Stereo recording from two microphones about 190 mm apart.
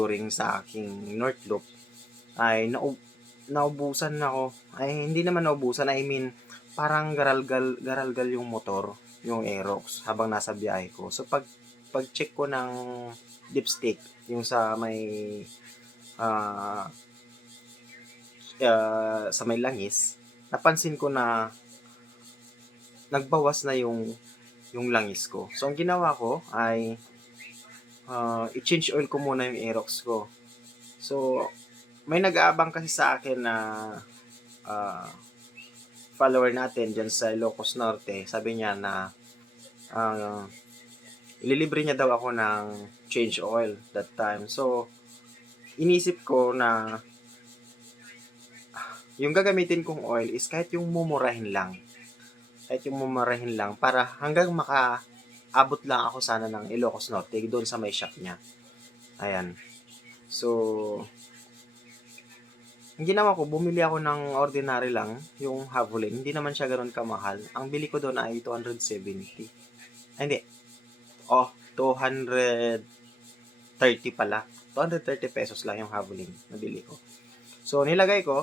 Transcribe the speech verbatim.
ring sa aking North Loop ay naub naubusan na ako. Ay hindi naman naubusan, I mean parang garalgal garalgal yung motor, yung Aerox habang nasa biyahe ko. So pag pag-check ko ng dipstick, yung sa may uh, uh, sa may langis, napansin ko na nagbawas na yung yung langis ko. So ang ginawa ko ay Uh, i-change oil ko muna yung Aerox ko. So, may nag-aabang kasi sa akin na uh, follower natin dyan sa Ilocos Norte. Sabi niya na uh, ililibre niya daw ako ng change oil that time. So, inisip ko na yung gagamitin kong oil is kahit yung mumurahin lang. Kahit yung mumurahin lang para hanggang maka abot lang ako sana ng Ilocos Norte doon sa may shop niya. Ayan. So, ang ginawa ko, bumili ako ng ordinary lang, yung Havoline. Hindi naman siya ganoon kamahal. Ang bili ko doon ay two seventy. Ay, hindi. Oh, two thirty pala. two thirty pesos lang yung Havoline na bili ko. So, nilagay ko.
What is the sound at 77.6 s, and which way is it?
Speech, 10° left (ahead or behind).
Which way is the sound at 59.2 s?
15° left (ahead or behind).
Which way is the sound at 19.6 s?
10° left (ahead or behind).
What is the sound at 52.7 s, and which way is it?
Speech, centre (ahead or behind).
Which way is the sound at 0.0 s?
5° left (ahead or behind).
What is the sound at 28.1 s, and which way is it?
Speech, 5° left (ahead or behind).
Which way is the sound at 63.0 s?
15° left (ahead or behind).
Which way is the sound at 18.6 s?
5° left (ahead or behind).